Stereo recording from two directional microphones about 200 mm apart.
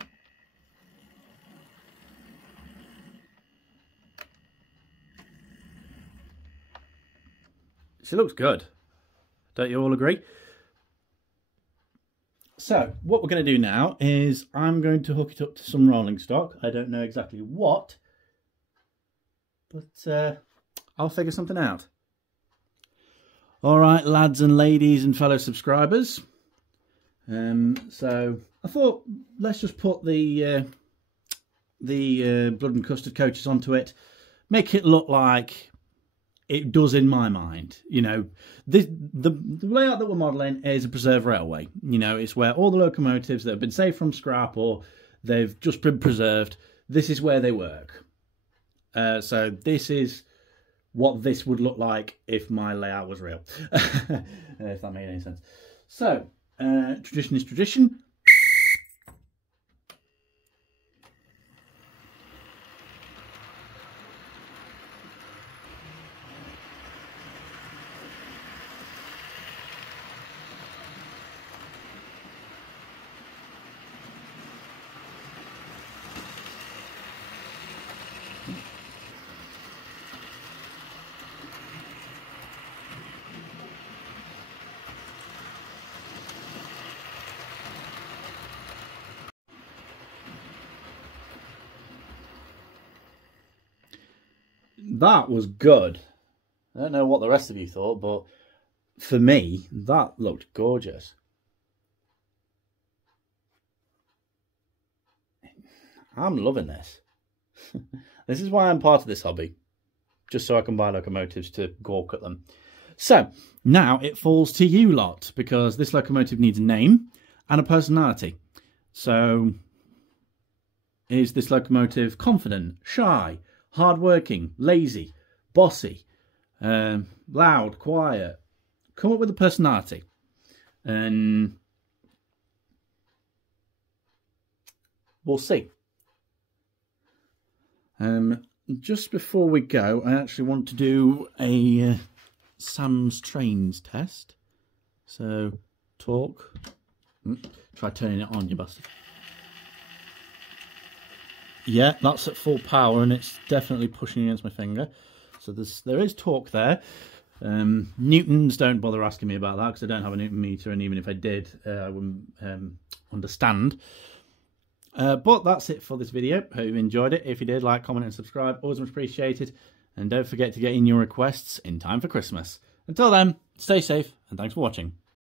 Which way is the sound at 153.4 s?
30° right (ahead or behind).